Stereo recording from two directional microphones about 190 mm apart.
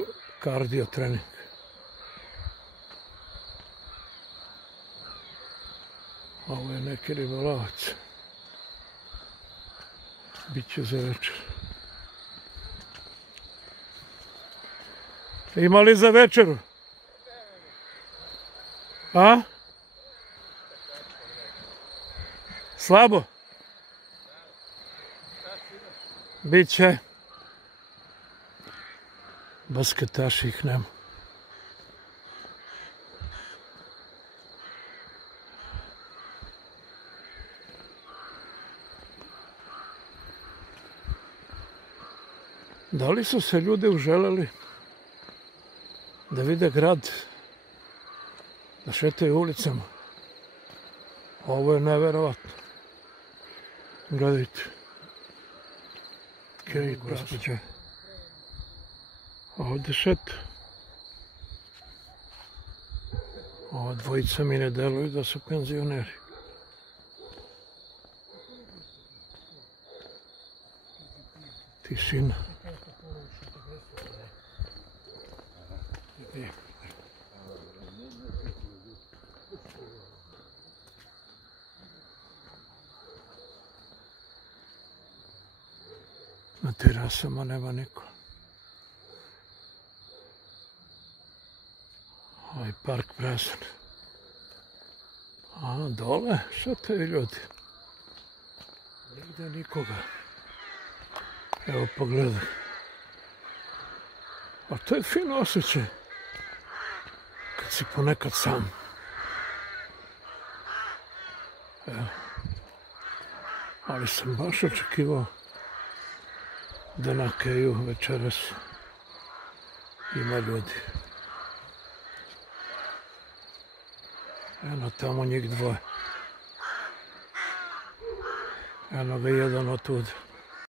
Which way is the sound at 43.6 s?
15° right (ahead or behind).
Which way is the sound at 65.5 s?
10° right (ahead or behind).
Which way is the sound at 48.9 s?
20° right (ahead or behind).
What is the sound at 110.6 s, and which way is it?
Crow, 25° left (ahead or behind).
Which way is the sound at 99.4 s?
15° right (ahead or behind).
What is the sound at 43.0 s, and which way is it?
Speech, 15° right (ahead or behind).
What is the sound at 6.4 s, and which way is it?
Cricket, 15° right (ahead or behind).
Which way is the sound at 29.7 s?
25° right (ahead or behind).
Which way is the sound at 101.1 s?
10° right (ahead or behind).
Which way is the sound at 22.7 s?
15° right (ahead or behind).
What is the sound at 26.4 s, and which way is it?
Speech, 20° right (ahead or behind).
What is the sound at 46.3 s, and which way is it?
Speech, 15° right (ahead or behind).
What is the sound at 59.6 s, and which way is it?
Speech, centre (ahead or behind).